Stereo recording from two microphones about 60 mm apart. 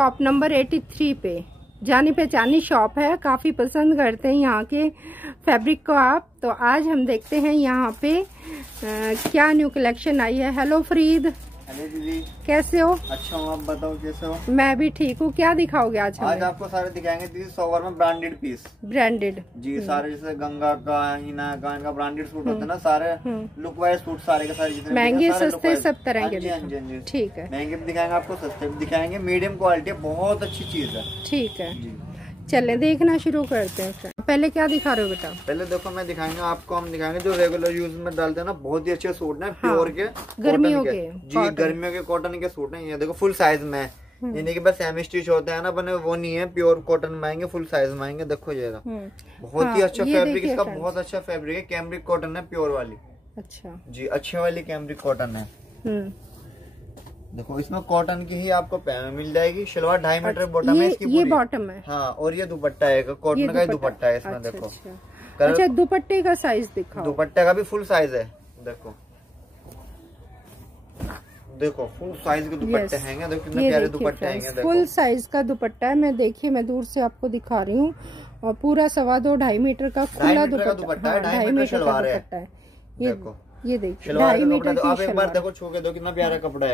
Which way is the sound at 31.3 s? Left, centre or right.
Centre.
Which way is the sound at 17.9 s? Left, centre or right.
Centre.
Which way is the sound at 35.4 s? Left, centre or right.
Centre.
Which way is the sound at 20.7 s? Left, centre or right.
Centre.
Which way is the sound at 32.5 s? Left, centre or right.
Centre.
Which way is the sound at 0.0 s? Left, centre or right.
Right.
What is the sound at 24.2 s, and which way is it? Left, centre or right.
Speech, centre.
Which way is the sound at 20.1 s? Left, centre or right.
Centre.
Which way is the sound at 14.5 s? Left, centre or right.
Centre.